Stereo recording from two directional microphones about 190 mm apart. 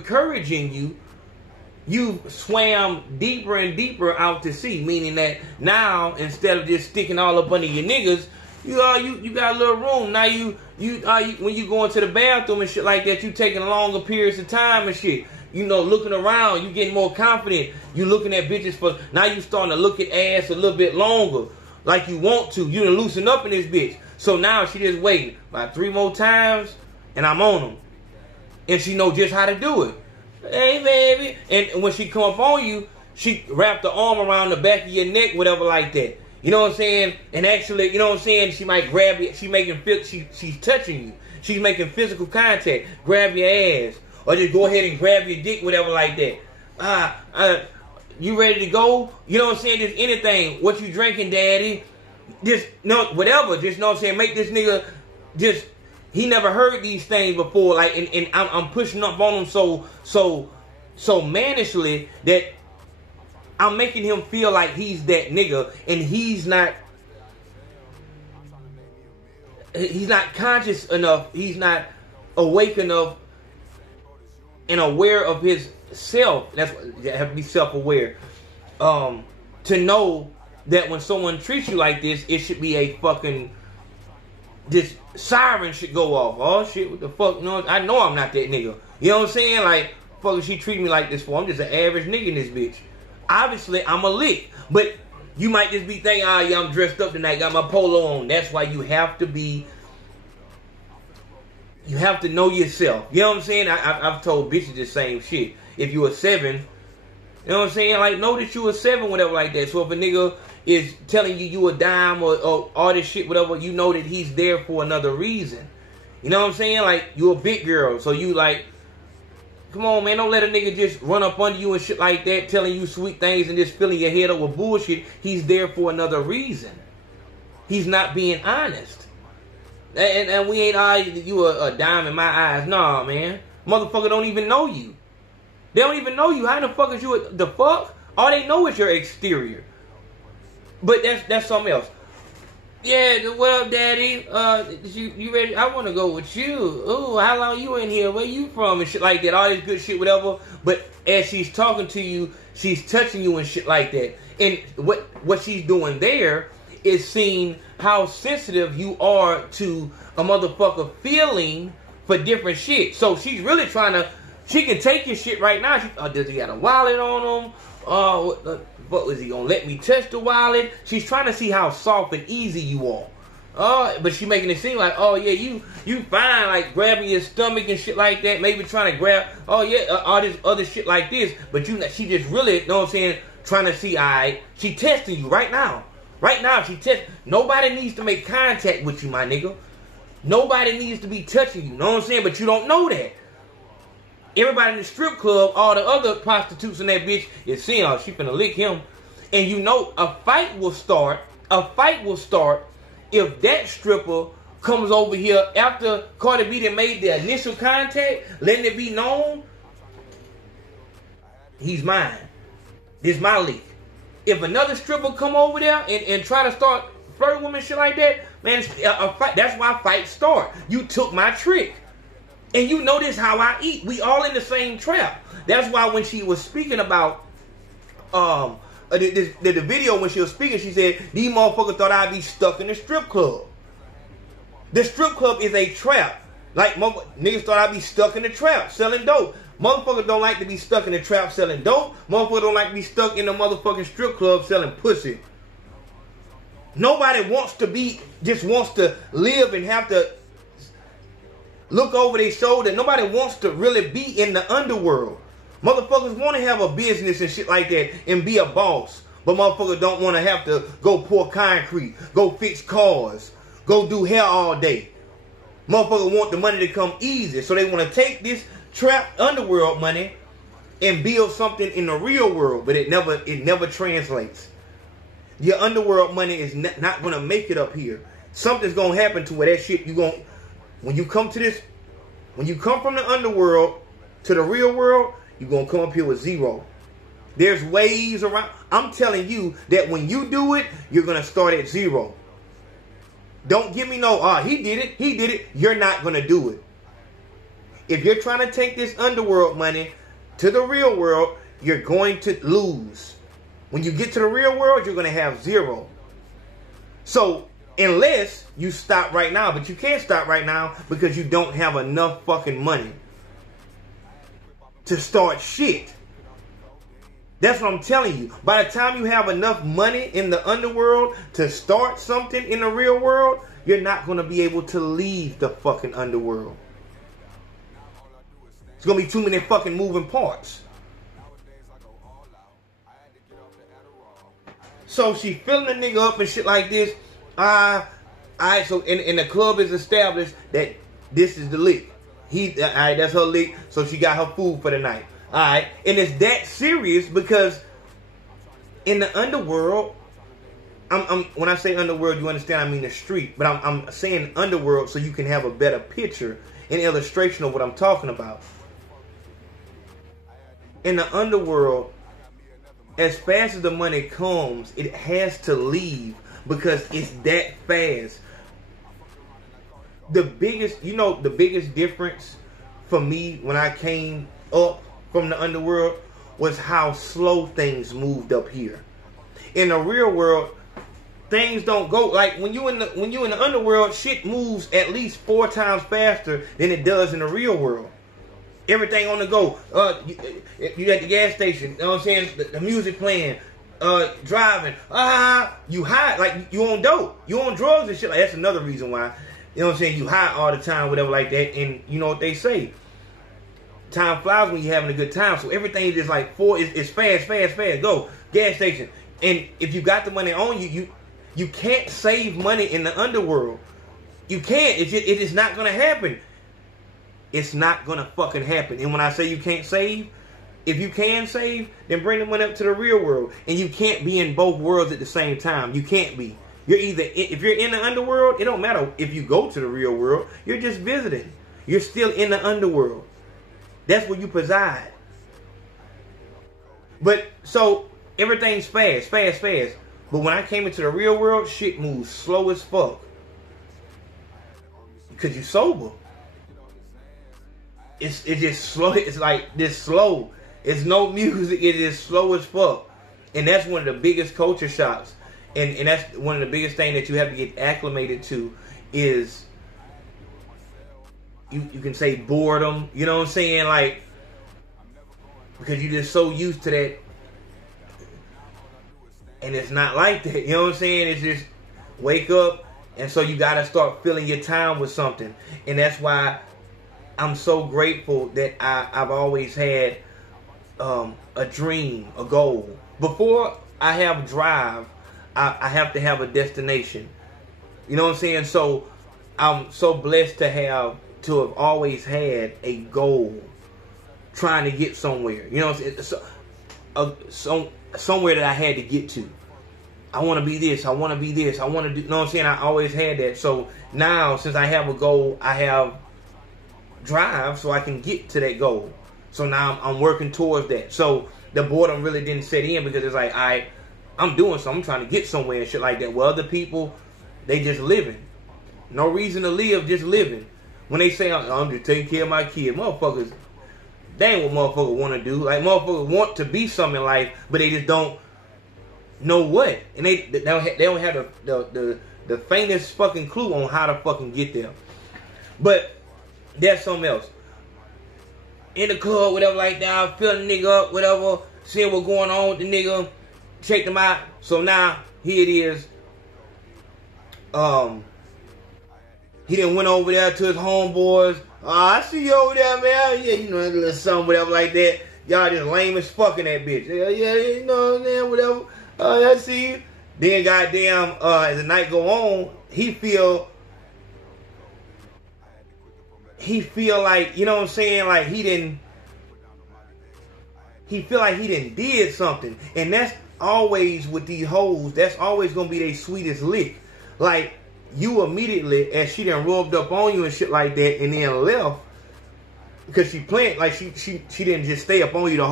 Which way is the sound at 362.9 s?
15° right (ahead or behind).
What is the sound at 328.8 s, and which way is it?
A man's voice, 15° right (ahead or behind).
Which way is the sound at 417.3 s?
15° right (ahead or behind).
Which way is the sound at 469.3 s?
20° right (ahead or behind).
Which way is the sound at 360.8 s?
20° right (ahead or behind).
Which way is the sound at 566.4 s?
20° right (ahead or behind).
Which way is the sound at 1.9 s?
20° right (ahead or behind).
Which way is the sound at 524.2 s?
15° right (ahead or behind).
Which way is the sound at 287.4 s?
15° right (ahead or behind).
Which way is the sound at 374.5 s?
20° right (ahead or behind).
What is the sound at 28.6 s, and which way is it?
Speech, 20° right (ahead or behind).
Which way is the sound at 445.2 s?
20° right (ahead or behind).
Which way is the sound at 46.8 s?
20° right (ahead or behind).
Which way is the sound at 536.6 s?
20° right (ahead or behind).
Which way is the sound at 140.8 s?
20° right (ahead or behind).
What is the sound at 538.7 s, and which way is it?
Speech, 20° right (ahead or behind).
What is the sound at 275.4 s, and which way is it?
A man's voice, 20° right (ahead or behind).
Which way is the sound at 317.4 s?
15° right (ahead or behind).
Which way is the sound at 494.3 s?
15° right (ahead or behind).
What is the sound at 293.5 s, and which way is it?
A man's voice, 15° right (ahead or behind).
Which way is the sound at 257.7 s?
20° right (ahead or behind).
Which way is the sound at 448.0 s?
20° right (ahead or behind).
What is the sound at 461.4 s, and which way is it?
Speech, 15° right (ahead or behind).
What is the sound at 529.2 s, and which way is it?
A man's voice, 20° right (ahead or behind).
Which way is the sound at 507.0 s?
20° right (ahead or behind).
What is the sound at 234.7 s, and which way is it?
A man's voice, 25° right (ahead or behind).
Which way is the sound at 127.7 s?
20° right (ahead or behind).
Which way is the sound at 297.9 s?
20° right (ahead or behind).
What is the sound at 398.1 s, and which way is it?
A man's voice, 15° right (ahead or behind).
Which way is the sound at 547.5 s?
20° right (ahead or behind).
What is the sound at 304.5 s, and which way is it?
Speech, 15° right (ahead or behind).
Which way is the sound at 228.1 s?
20° right (ahead or behind).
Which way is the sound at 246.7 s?
10° right (ahead or behind).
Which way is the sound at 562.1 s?
20° right (ahead or behind).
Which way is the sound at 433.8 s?
15° right (ahead or behind).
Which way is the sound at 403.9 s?
20° right (ahead or behind).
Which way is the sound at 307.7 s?
20° right (ahead or behind).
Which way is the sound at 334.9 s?
25° right (ahead or behind).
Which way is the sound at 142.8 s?
20° right (ahead or behind).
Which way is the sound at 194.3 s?
20° right (ahead or behind).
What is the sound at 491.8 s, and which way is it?
Speech, 15° right (ahead or behind).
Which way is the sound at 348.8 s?
20° right (ahead or behind).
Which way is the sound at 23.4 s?
20° right (ahead or behind).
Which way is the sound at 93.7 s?
20° right (ahead or behind).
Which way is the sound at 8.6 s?
15° right (ahead or behind).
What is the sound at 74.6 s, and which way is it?
A man's voice, 20° right (ahead or behind).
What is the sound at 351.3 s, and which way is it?
A man's voice, 20° right (ahead or behind).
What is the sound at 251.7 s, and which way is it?
A man's voice, 20° right (ahead or behind).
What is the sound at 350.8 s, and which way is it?
Speech, 20° right (ahead or behind).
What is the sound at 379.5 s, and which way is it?
A man's voice, 15° right (ahead or behind).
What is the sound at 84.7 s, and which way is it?
A man's voice, 20° right (ahead or behind).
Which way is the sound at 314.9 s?
15° right (ahead or behind).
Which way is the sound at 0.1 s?
15° right (ahead or behind).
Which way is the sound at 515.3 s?
15° right (ahead or behind).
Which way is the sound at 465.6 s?
15° right (ahead or behind).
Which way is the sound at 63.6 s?
20° right (ahead or behind).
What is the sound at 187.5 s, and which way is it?
A man's voice, 20° right (ahead or behind).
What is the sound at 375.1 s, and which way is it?
A man's voice, 20° right (ahead or behind).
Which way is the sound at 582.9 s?
20° right (ahead or behind).